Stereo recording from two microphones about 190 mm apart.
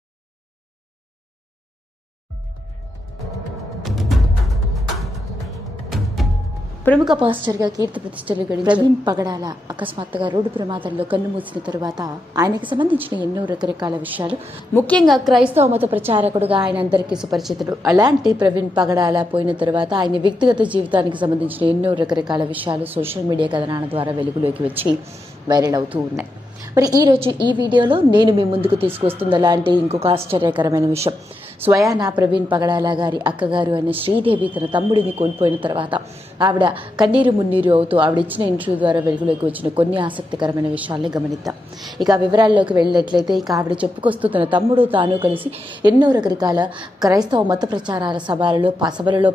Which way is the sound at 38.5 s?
10° right (ahead or behind).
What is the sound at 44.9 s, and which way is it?
A woman's voice, 25° right (ahead or behind).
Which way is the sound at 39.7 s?
25° right (ahead or behind).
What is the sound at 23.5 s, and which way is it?
A woman's voice, 25° right (ahead or behind).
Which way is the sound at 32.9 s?
25° right (ahead or behind).